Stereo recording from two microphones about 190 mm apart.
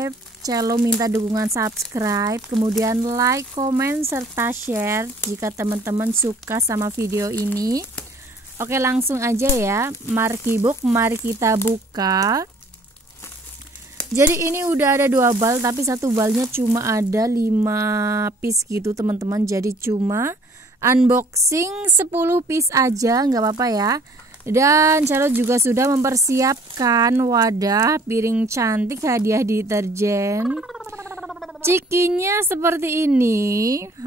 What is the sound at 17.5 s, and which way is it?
Speech, 15° right (ahead or behind).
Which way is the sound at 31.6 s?
15° right (ahead or behind).